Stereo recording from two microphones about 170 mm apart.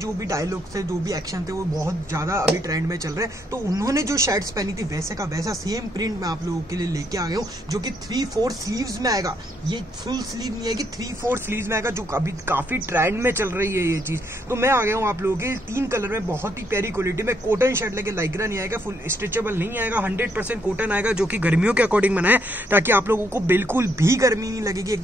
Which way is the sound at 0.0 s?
20° right (ahead or behind).